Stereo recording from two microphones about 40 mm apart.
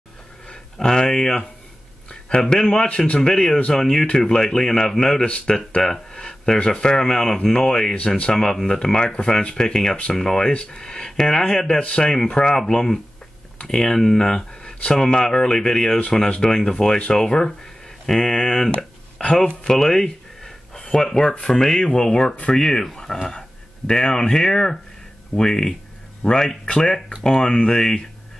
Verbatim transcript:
I uh, have been watching some videos on YouTube lately, and I've noticed that uh, there's a fair amount of noise in some of them, that the microphone's picking up some noise. And I had that same problem in uh, some of my early videos when I was doing the voiceover. And hopefully what worked for me will work for you. Uh, down here we right click on the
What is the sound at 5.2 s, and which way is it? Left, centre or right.
Speech, left.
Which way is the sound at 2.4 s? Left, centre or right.
Centre.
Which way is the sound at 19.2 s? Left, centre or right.
Centre.